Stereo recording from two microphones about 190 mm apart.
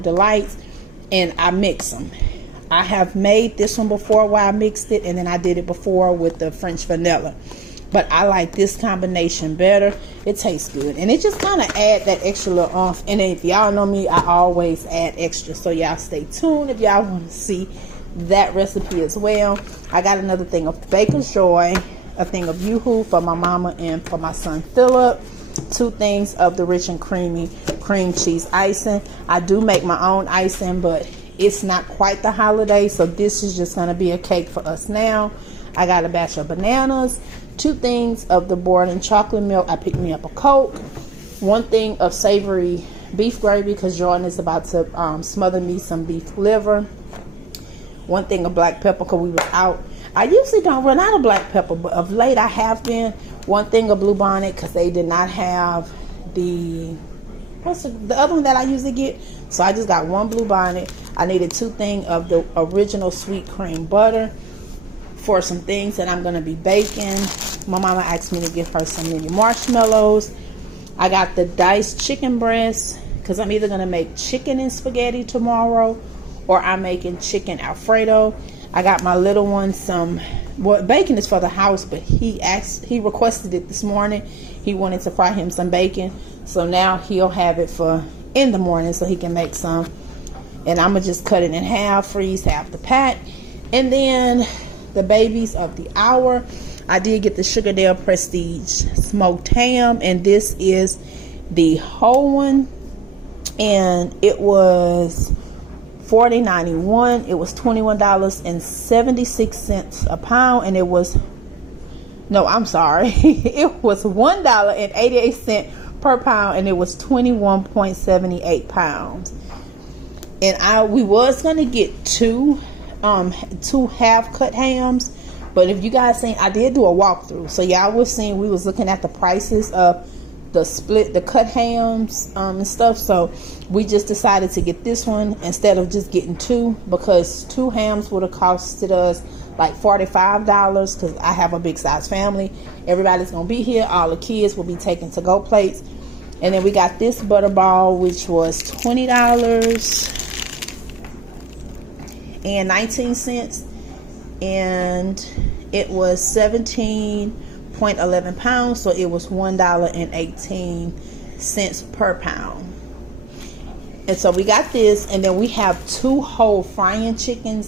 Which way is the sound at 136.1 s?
60° right (ahead or behind).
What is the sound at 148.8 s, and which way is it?
A woman's voice, 40° right (ahead or behind).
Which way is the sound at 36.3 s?
25° right (ahead or behind).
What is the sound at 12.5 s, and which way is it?
Speech, 35° right (ahead or behind).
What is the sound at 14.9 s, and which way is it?
A woman's voice, 40° right (ahead or behind).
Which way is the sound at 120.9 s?
40° right (ahead or behind).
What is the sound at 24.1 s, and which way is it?
A woman's voice, 20° right (ahead or behind).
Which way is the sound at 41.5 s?
20° right (ahead or behind).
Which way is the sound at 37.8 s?
45° right (ahead or behind).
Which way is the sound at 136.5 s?
30° right (ahead or behind).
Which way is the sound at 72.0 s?
35° right (ahead or behind).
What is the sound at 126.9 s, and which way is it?
Speech, 40° right (ahead or behind).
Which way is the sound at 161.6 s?
40° right (ahead or behind).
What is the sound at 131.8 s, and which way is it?
Speech, 20° right (ahead or behind).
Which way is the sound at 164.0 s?
35° right (ahead or behind).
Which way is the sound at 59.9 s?
25° right (ahead or behind).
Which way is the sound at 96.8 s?
60° right (ahead or behind).